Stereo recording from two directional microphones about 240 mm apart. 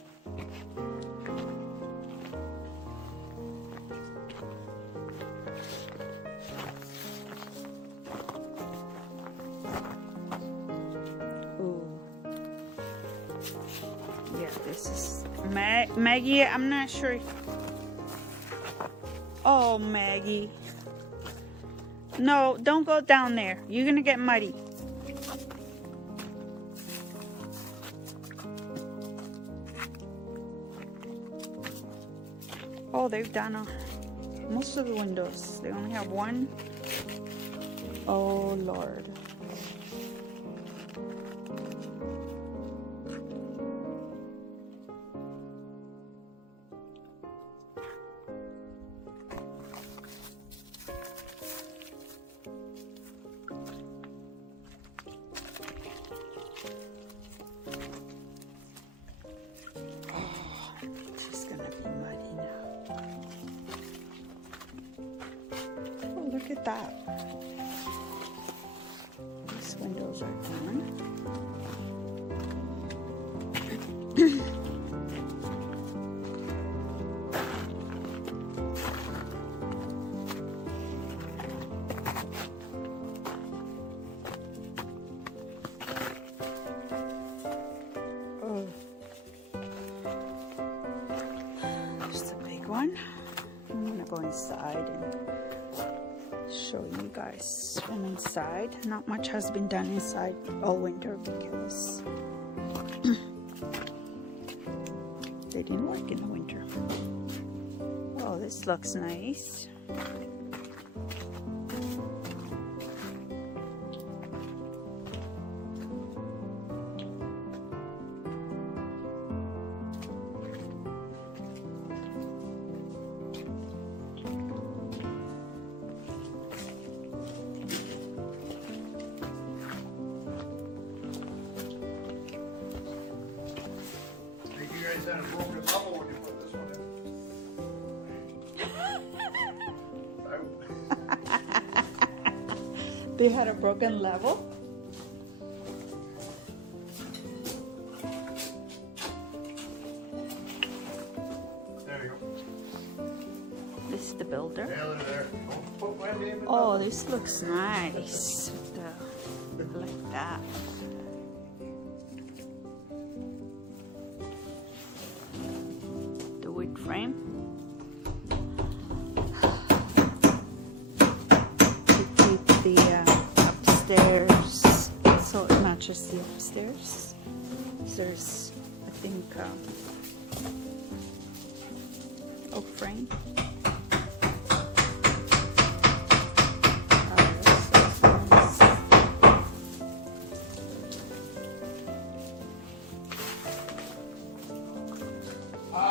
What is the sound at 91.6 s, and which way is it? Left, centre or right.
Music, centre.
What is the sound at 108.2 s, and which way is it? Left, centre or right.
Music, centre.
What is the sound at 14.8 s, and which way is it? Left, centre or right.
Speech, centre.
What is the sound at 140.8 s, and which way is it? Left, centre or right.
Music, centre.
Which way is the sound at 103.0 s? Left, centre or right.
Centre.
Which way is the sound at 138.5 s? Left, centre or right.
Centre.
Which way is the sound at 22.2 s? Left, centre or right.
Centre.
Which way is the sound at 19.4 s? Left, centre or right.
Right.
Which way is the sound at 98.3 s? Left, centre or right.
Centre.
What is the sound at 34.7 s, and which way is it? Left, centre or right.
A woman's voice, centre.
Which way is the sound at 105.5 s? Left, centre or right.
Centre.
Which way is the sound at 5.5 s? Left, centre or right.
Left.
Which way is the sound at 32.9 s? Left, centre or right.
Centre.